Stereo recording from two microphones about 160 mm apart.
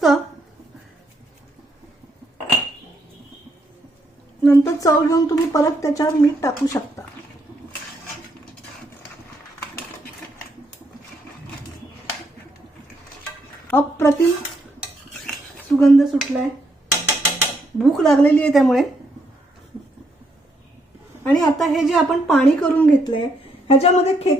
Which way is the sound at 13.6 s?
15° left (ahead or behind).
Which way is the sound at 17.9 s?
Centre (ahead or behind).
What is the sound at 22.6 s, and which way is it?
Speech, 10° left (ahead or behind).